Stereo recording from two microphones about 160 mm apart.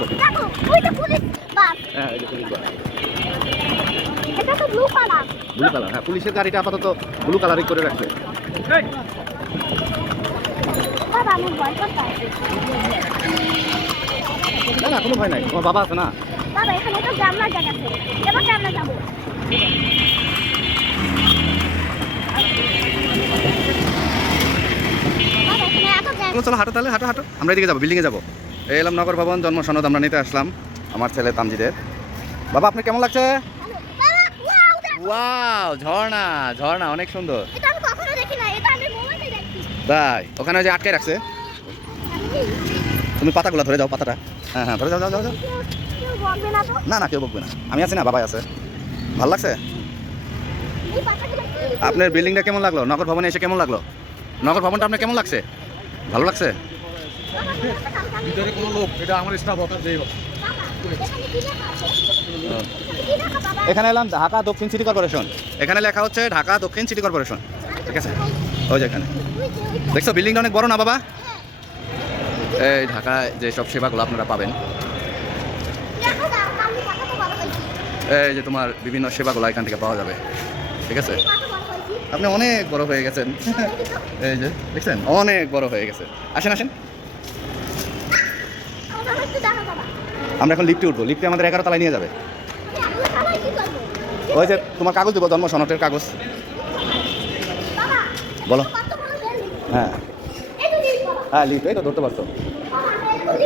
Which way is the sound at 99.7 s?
15° right (ahead or behind).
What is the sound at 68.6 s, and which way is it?
A man's voice, 10° left (ahead or behind).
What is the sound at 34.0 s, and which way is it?
Children playing, 80° right.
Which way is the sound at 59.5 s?
20° left (ahead or behind).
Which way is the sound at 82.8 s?
10° right (ahead or behind).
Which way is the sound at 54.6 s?
Centre (ahead or behind).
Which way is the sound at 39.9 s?
10° right (ahead or behind).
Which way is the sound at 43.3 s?
10° right (ahead or behind).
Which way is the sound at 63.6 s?
30° right (ahead or behind).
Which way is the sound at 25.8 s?
Centre (ahead or behind).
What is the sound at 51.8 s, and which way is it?
Speech, 15° right (ahead or behind).